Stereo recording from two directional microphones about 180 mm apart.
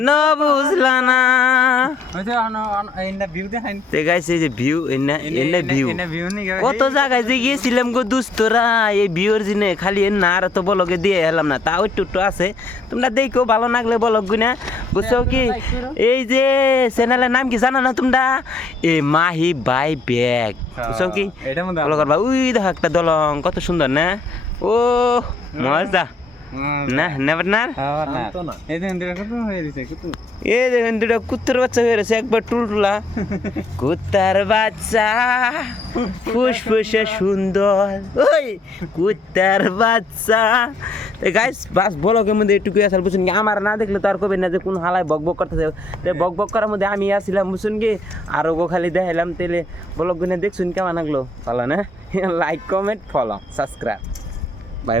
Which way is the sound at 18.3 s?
5° left (ahead or behind).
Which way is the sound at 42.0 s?
35° left (ahead or behind).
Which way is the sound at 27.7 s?
10° right (ahead or behind).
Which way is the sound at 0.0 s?
5° left (ahead or behind).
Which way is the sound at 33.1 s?
25° left (ahead or behind).